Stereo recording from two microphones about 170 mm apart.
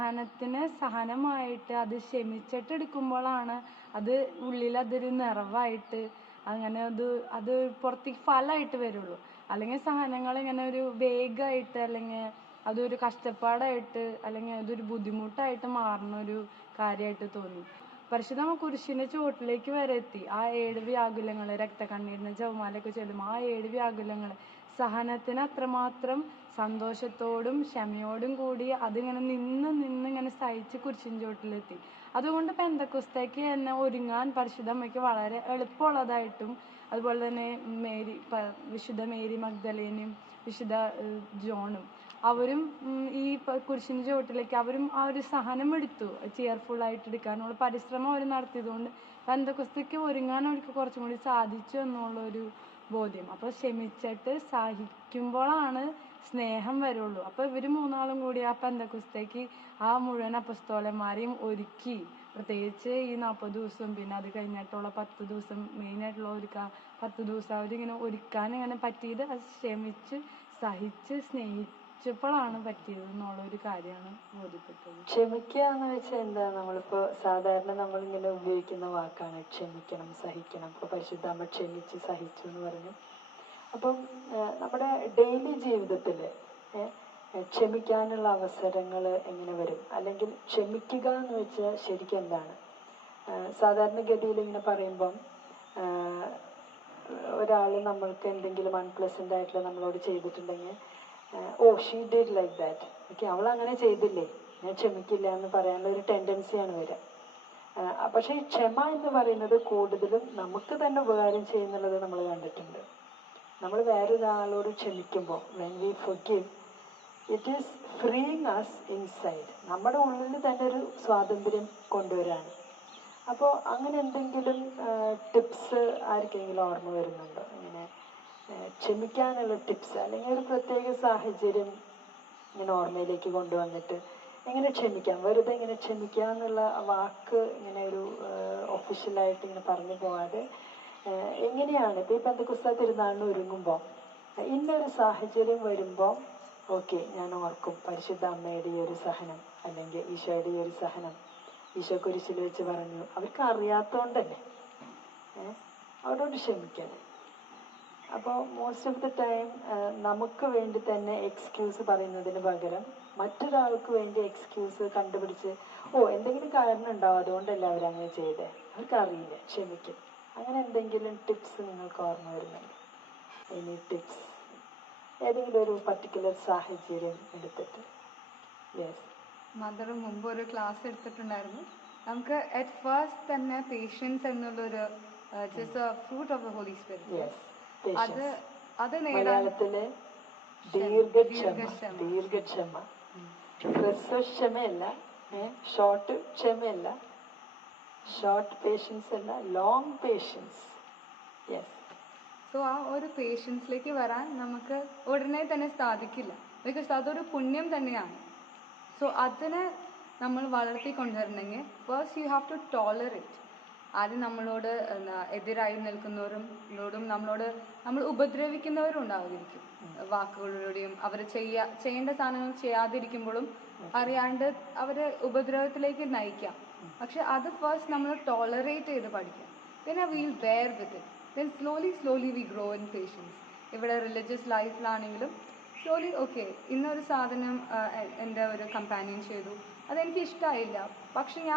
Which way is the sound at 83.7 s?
20° left (ahead or behind).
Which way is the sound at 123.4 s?
25° left (ahead or behind).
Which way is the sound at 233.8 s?
25° left (ahead or behind).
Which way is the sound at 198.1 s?
20° left (ahead or behind).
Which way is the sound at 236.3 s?
25° left (ahead or behind).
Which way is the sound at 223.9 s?
25° left (ahead or behind).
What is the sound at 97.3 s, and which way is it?
Speech, 20° left (ahead or behind).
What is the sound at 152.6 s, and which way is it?
A woman's voice, 20° left (ahead or behind).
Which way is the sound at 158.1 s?
15° left (ahead or behind).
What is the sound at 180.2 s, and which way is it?
A woman's voice, 20° left (ahead or behind).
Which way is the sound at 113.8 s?
20° left (ahead or behind).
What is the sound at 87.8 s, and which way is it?
Speech, 20° left (ahead or behind).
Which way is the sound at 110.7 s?
20° left (ahead or behind).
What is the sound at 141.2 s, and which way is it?
A woman's voice, 25° left (ahead or behind).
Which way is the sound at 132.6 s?
20° left (ahead or behind).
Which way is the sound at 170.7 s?
20° left (ahead or behind).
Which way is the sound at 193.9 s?
20° left (ahead or behind).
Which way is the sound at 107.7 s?
20° left (ahead or behind).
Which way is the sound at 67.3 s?
20° right (ahead or behind).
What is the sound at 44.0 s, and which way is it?
A man's voice, 20° right (ahead or behind).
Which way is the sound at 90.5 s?
20° left (ahead or behind).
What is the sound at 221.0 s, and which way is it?
A woman's voice, 25° left (ahead or behind).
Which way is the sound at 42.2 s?
20° right (ahead or behind).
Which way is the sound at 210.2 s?
25° left (ahead or behind).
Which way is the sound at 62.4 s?
20° right (ahead or behind).